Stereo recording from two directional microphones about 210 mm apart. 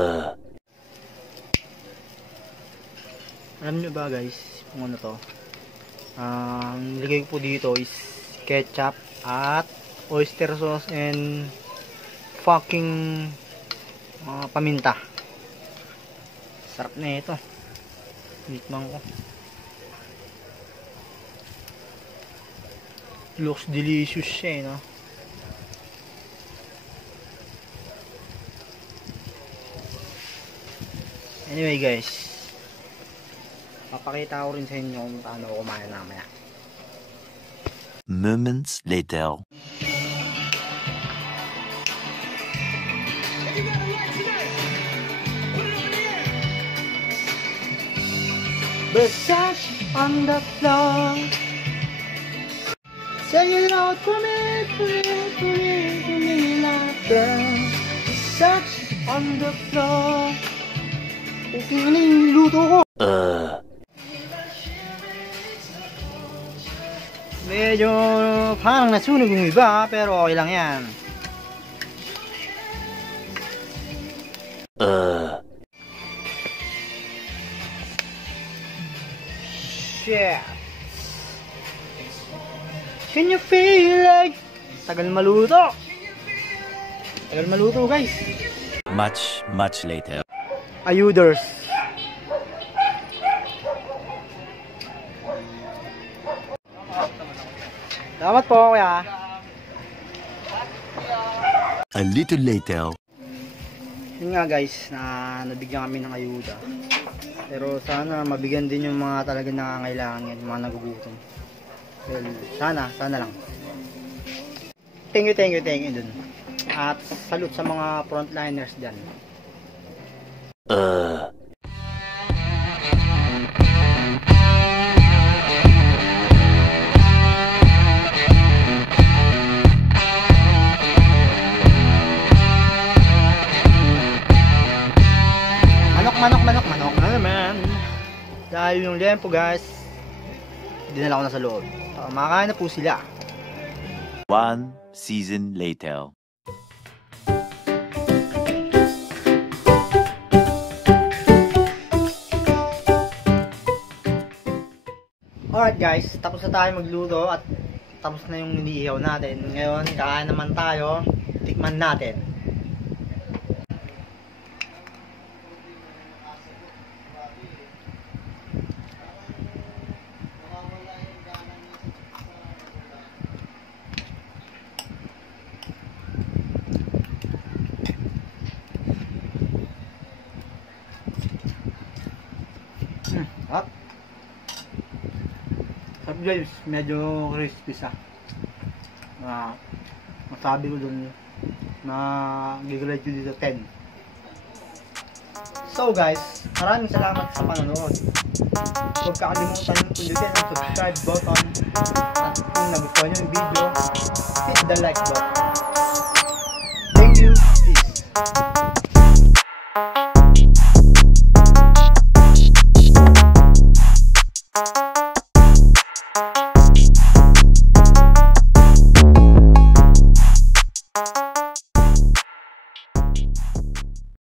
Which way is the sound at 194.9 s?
Centre (ahead or behind).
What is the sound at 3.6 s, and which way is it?
Stir, 5° right (ahead or behind).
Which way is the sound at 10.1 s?
5° right (ahead or behind).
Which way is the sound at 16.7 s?
Centre (ahead or behind).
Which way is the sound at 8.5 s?
10° right (ahead or behind).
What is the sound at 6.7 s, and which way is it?
Stir, 5° right (ahead or behind).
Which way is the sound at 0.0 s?
Centre (ahead or behind).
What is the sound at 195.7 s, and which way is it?
Speech, 15° left (ahead or behind).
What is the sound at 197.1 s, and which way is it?
Speech, centre (ahead or behind).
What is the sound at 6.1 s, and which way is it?
Speech, 5° right (ahead or behind).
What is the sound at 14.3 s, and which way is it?
Stir, 5° right (ahead or behind).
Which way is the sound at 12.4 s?
5° right (ahead or behind).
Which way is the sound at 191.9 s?
10° left (ahead or behind).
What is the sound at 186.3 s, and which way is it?
Speech, 10° left (ahead or behind).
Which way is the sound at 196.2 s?
Centre (ahead or behind).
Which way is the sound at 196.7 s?
15° left (ahead or behind).